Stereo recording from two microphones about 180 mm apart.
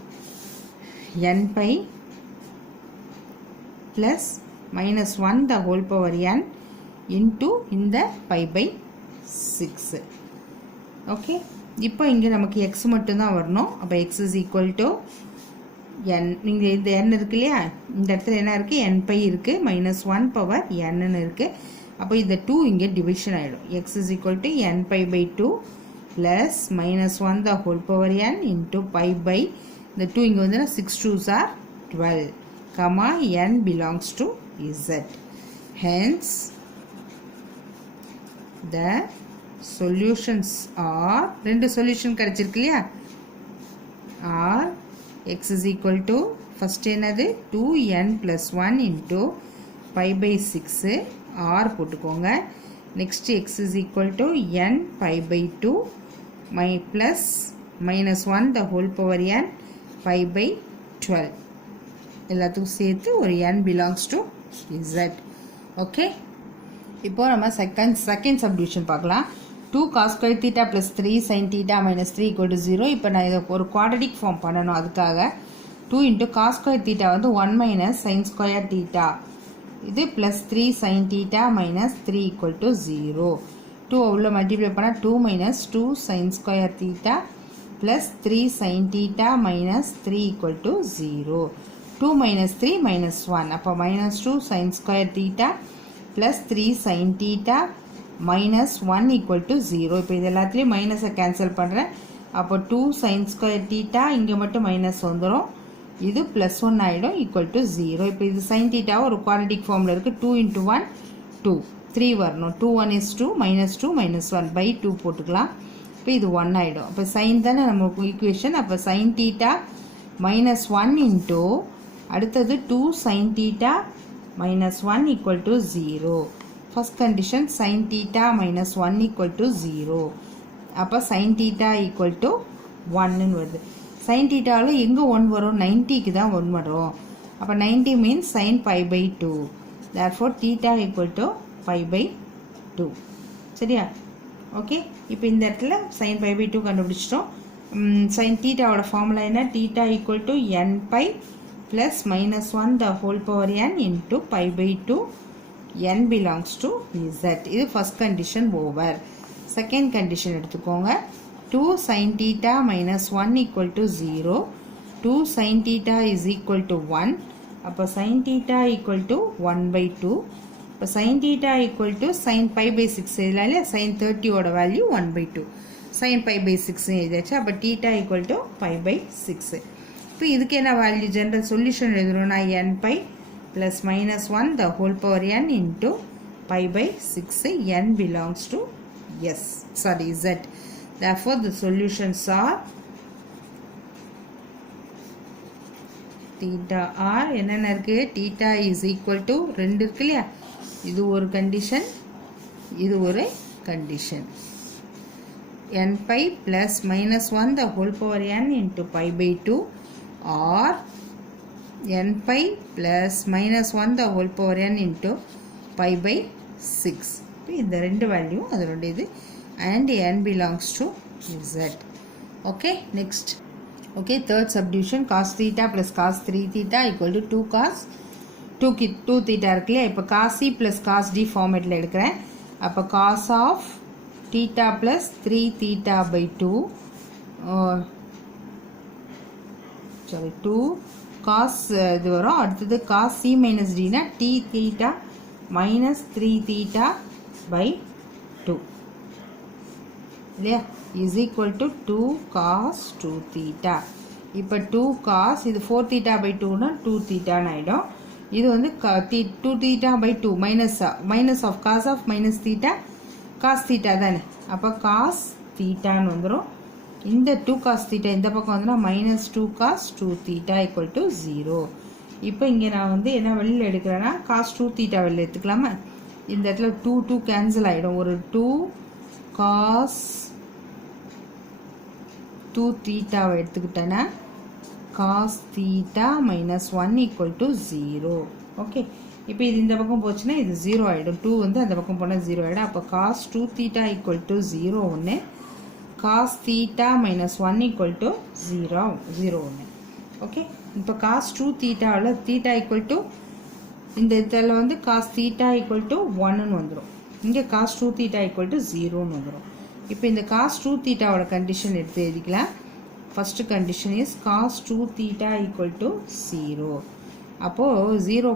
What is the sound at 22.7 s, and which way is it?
A woman's voice, 55° right (ahead or behind).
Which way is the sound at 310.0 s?
50° right (ahead or behind).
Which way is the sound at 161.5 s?
45° right (ahead or behind).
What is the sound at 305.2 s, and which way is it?
Speech, 45° right (ahead or behind).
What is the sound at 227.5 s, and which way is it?
Speech, 45° right (ahead or behind).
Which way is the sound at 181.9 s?
55° right (ahead or behind).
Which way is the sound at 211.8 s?
60° right (ahead or behind).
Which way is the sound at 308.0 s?
50° right (ahead or behind).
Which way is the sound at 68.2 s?
40° right (ahead or behind).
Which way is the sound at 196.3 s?
55° right (ahead or behind).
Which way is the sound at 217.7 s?
55° right (ahead or behind).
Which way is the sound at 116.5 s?
40° right (ahead or behind).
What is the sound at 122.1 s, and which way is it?
A woman's voice, 35° right (ahead or behind).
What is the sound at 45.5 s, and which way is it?
A woman's voice, 55° right (ahead or behind).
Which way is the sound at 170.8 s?
50° right (ahead or behind).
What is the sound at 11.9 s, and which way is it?
Speech, 50° right (ahead or behind).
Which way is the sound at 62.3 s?
60° right (ahead or behind).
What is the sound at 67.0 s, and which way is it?
A woman's voice, 45° right (ahead or behind).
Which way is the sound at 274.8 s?
45° right (ahead or behind).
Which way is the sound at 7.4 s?
50° right (ahead or behind).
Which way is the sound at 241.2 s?
35° right (ahead or behind).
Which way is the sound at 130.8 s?
40° right (ahead or behind).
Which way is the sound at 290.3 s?
50° right (ahead or behind).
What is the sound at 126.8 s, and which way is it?
A woman's voice, 35° right (ahead or behind).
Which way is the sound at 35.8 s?
55° right (ahead or behind).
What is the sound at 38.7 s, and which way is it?
A woman's voice, 55° right (ahead or behind).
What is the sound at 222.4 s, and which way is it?
Speech, 55° right (ahead or behind).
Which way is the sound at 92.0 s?
35° right (ahead or behind).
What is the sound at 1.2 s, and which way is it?
Speech, 55° right (ahead or behind).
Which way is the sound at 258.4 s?
40° right (ahead or behind).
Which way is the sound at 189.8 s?
60° right (ahead or behind).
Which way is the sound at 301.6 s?
50° right (ahead or behind).